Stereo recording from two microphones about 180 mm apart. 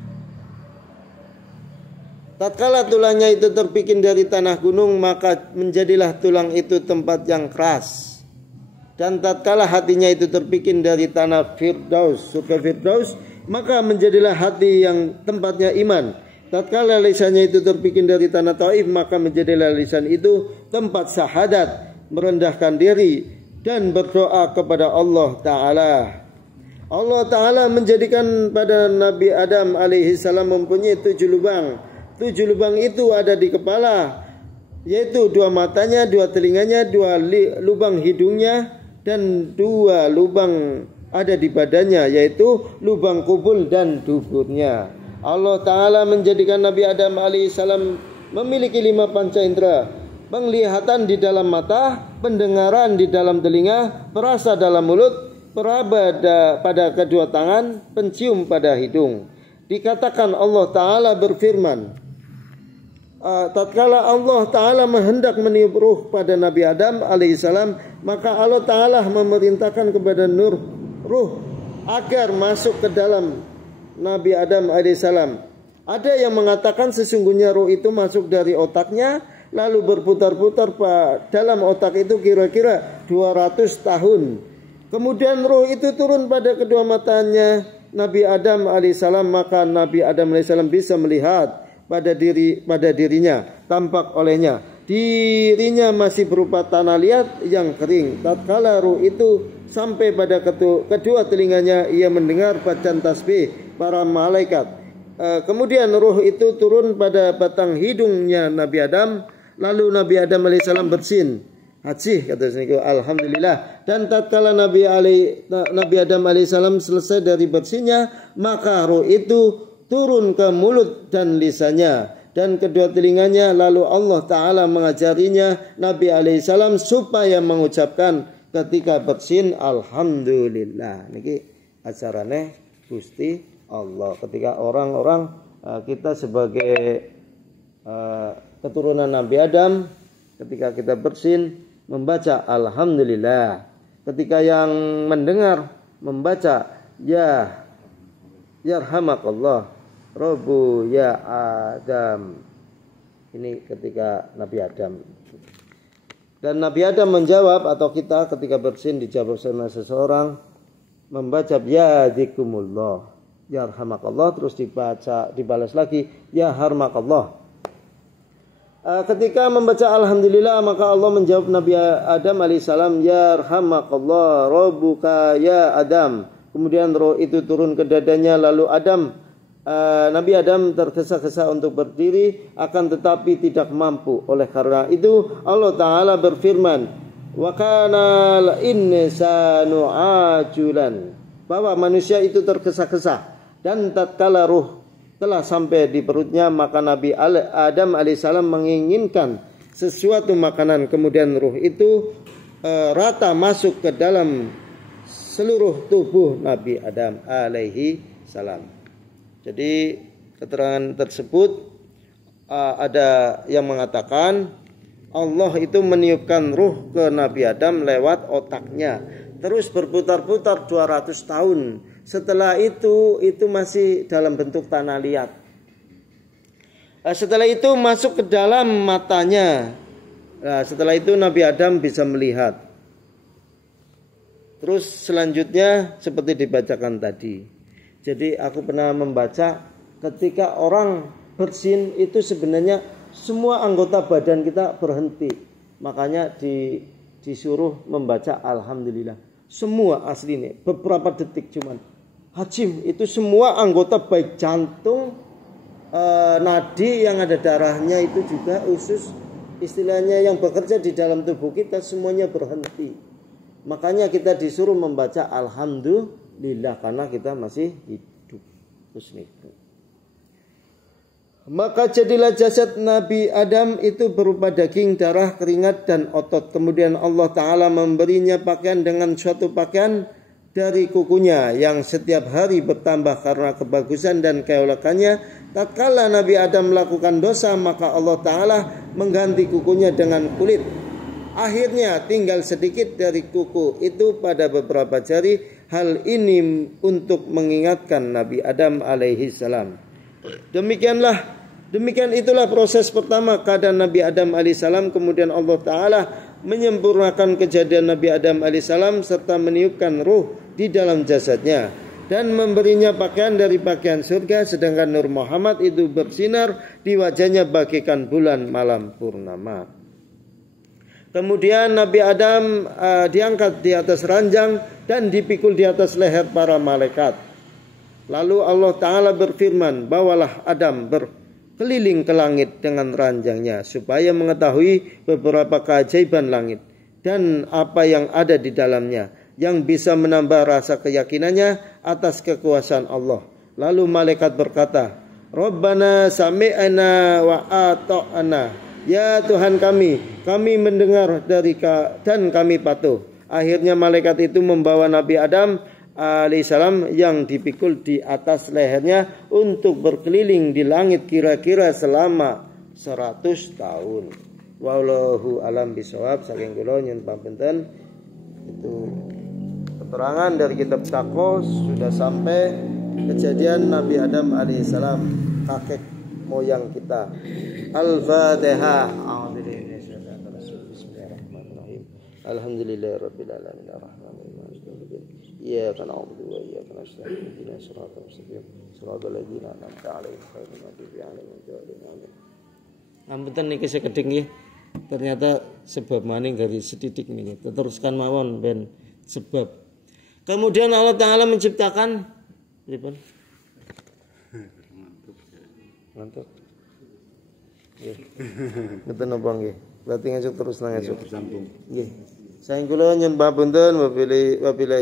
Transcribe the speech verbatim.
Tatkala tulangnya itu terbikin dari tanah gunung, maka menjadilah tulang itu tempat yang keras. Dan tatkala hatinya itu terbikin dari tanah Firdaus, surga Firdaus, maka menjadilah hati yang tempatnya iman. Tatkala lisannya itu terbikin dari tanah Taif, maka menjadilah lisan itu tempat syahadat, merendahkan diri dan berdoa kepada Allah Ta'ala. Allah Ta'ala menjadikan pada Nabi Adam alaihi salam mempunyai tujuh lubang. Tujuh lubang itu ada di kepala, yaitu dua matanya, dua telinganya, dua lubang hidungnya, dan dua lubang ada di badannya, yaitu lubang kubul dan duburnya. Allah Ta'ala menjadikan Nabi Adam alaihissalam memiliki lima panca indera: penglihatan di dalam mata, pendengaran di dalam telinga, perasa dalam mulut, peraba pada kedua tangan, pencium pada hidung. Dikatakan Allah Ta'ala berfirman, Uh, tatkala Allah Ta'ala menghendak meniup ruh pada Nabi Adam alaihissalam, maka Allah Ta'ala memerintahkan kepada nur ruh agar masuk ke dalam Nabi Adam alaihissalam. Ada yang mengatakan sesungguhnya ruh itu masuk dari otaknya, lalu berputar-putar dalam otak itu kira-kira dua ratus tahun. Kemudian ruh itu turun pada kedua matanya Nabi Adam alaihissalam, maka Nabi Adam alaihissalam bisa melihat pada diri pada dirinya, tampak olehnya dirinya masih berupa tanah liat yang kering. Tatkala ruh itu sampai pada ketu, kedua telinganya, ia mendengar bacaan tasbih para malaikat. E, kemudian ruh itu turun pada batang hidungnya Nabi Adam, lalu Nabi Adam alaihissalam bersin, haji kata sini, alhamdulillah. Dan tatkala Nabi Ali, Nabi Adam alaihissalam selesai dari bersinnya, maka ruh itu turun ke mulut dan lisannya dan kedua telinganya. Lalu Allah Ta'ala mengajarinya Nabi alaihissalam supaya mengucapkan ketika bersin alhamdulillah. Niki acarane Gusti Allah. Ketika orang-orang uh, kita sebagai uh, keturunan Nabi Adam, ketika kita bersin membaca alhamdulillah. Ketika yang mendengar membaca ya yarhamakallah Rabbu ya Adam. Ini ketika Nabi Adam. Dan Nabi Adam menjawab, atau kita ketika bersin dijawab sama seseorang, membaca ya dzikumullah, yarhamakallah, terus dibaca dibalas lagi ya harmakallah. Ketika membaca alhamdulillah, maka Allah menjawab Nabi Adam alaihissalam, yarhamakallah rabbuka ya Adam. Kemudian roh itu turun ke dadanya, lalu Adam Uh, Nabi Adam tergesa-gesa untuk berdiri, akan tetapi tidak mampu. Oleh karena itu Allah Ta'ala berfirman, wa kana al-insanu ajulan, bahwa manusia itu tergesa-gesa. Dan tatkala ruh telah sampai di perutnya, maka Nabi Adam alaihissalam menginginkan sesuatu makanan. Kemudian ruh itu uh, rata masuk ke dalam seluruh tubuh Nabi Adam alaihi salam. Jadi keterangan tersebut uh, ada yang mengatakan Allah itu meniupkan ruh ke Nabi Adam lewat otaknya, terus berputar-putar dua ratus tahun. Setelah itu itu masih dalam bentuk tanah liat. Setelah itu masuk ke dalam matanya. Nah, setelah itu Nabi Adam bisa melihat. Terus selanjutnya seperti dibacakan tadi. Jadi aku pernah membaca ketika orang bersin itu sebenarnya semua anggota badan kita berhenti. Makanya di, disuruh membaca Alhamdulillah. Semua asli nih, beberapa detik cuman. Hajim itu semua anggota baik jantung, E, nadi yang ada darahnya itu juga usus istilahnya yang bekerja di dalam tubuh kita semuanya berhenti. Makanya kita disuruh membaca Alhamdulillah karena kita masih hidup. Terus itu. Maka jadilah jasad Nabi Adam itu berupa daging, darah, keringat dan otot. Kemudian Allah Ta'ala memberinya pakaian dengan suatu pakaian dari kukunya yang setiap hari bertambah karena kebagusan dan keelokannya. Tatkala Nabi Adam melakukan dosa, maka Allah Ta'ala mengganti kukunya dengan kulit. Akhirnya tinggal sedikit dari kuku itu pada beberapa jari. Hal ini untuk mengingatkan Nabi Adam alaihi salam. Demikianlah, demikian itulah proses pertama keadaan Nabi Adam alaihi salam. Kemudian Allah Ta'ala menyempurnakan kejadian Nabi Adam alaihi salam serta meniupkan ruh di dalam jasadnya dan memberinya pakaian dari pakaian surga, sedangkan Nur Muhammad itu bersinar di wajahnya bagaikan bulan malam purnama. Kemudian Nabi Adam uh, diangkat di atas ranjang dan dipikul di atas leher para malaikat. Lalu Allah Ta'ala berfirman, bawalah Adam berkeliling ke langit dengan ranjangnya supaya mengetahui beberapa keajaiban langit dan apa yang ada di dalamnya, yang bisa menambah rasa keyakinannya atas kekuasaan Allah. Lalu malaikat berkata, Rabbana sami'ana wa ata'ana. Ya Tuhan kami, kami mendengar dari ka, dan kami patuh. Akhirnya malaikat itu membawa Nabi Adam alaihissalam yang dipikul di atas lehernya untuk berkeliling di langit kira-kira selama seratus tahun. Wallahu alam bisawab. Saking kula nyuwun pamunten. Itu keterangan dari kitab Taqwa sudah sampai kejadian Nabi Adam alaihissalam, kakek moyang kita. Al-Fatihah. Alhamdulillahirabbil alamin arrahmanir rahim. Iyyaka na'budu wa iyyaka nasta'in. Ihdinas siratal mustaqim. Siratal ladzina an'amta 'alaihim ghairil maghdubi 'alaihim waladdallin. Ampun niki sekedhik nggih. Ternyata sebab maning dari sedidik niki. Teruskan mawon ben sebab. Kemudian Allah Ta'ala menciptakan pripun? Mantap. Nggih. Ngeten napa nggih? Berarti ngesuk terus nang esuk. Nggih. Saking kula nyembah punten wabila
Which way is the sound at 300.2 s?
10° right (ahead or behind).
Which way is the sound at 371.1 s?
30° right (ahead or behind).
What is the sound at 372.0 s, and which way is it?
A man's voice, 15° right (ahead or behind).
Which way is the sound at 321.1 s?
10° right (ahead or behind).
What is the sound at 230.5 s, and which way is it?
A man's voice, 10° right (ahead or behind).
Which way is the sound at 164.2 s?
15° right (ahead or behind).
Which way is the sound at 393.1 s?
40° right (ahead or behind).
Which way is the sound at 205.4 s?
10° right (ahead or behind).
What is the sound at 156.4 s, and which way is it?
Speech, 25° right (ahead or behind).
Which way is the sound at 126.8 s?
20° right (ahead or behind).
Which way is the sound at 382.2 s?
30° right (ahead or behind).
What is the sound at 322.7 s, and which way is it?
A man's voice, 10° right (ahead or behind).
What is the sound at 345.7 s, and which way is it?
Speech, 10° right (ahead or behind).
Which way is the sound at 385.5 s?
35° right (ahead or behind).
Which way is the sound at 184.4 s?
10° right (ahead or behind).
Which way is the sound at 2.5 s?
85° left.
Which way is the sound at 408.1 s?
Centre (ahead or behind).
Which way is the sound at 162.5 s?
30° right (ahead or behind).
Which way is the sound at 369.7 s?
5° right (ahead or behind).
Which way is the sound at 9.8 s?
85° left.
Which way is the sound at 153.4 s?
25° right (ahead or behind).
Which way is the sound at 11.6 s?
20° right (ahead or behind).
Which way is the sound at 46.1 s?
25° right (ahead or behind).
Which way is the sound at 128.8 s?
20° right (ahead or behind).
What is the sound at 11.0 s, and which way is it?
A man's voice, 5° left (ahead or behind).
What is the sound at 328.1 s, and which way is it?
A man's voice, 10° right (ahead or behind).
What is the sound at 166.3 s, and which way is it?
Speech, 10° right (ahead or behind).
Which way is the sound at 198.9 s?
10° right (ahead or behind).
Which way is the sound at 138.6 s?
25° right (ahead or behind).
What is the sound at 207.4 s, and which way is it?
A man's voice, 10° right (ahead or behind).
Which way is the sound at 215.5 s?
10° right (ahead or behind).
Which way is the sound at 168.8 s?
15° right (ahead or behind).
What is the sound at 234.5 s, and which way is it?
A man's voice, 10° right (ahead or behind).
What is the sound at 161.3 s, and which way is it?
Speech, 10° right (ahead or behind).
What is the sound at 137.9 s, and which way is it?
Speech, 25° right (ahead or behind).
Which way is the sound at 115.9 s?
20° right (ahead or behind).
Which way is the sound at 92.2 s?
10° right (ahead or behind).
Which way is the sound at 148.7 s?
25° right (ahead or behind).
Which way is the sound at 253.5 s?
10° right (ahead or behind).